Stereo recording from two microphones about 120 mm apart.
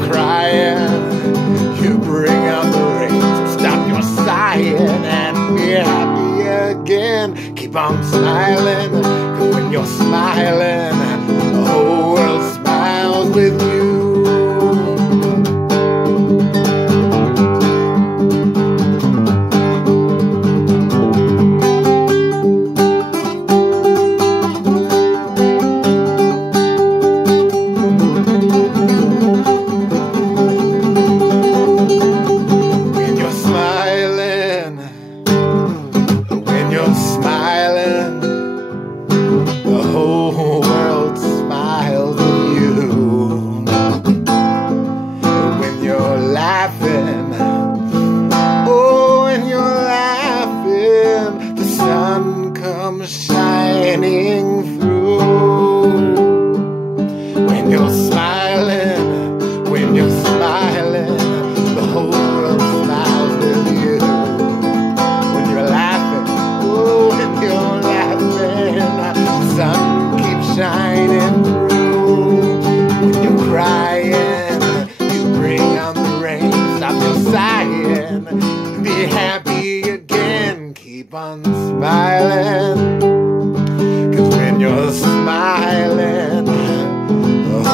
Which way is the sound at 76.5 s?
35° left (ahead or behind).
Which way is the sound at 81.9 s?
5° right (ahead or behind).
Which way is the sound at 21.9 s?
40° left (ahead or behind).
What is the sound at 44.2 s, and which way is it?
Guitar, 35° left (ahead or behind).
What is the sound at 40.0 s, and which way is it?
Music, centre (ahead or behind).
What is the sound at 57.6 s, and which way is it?
Music, centre (ahead or behind).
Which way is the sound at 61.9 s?
30° left (ahead or behind).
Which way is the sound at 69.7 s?
30° left (ahead or behind).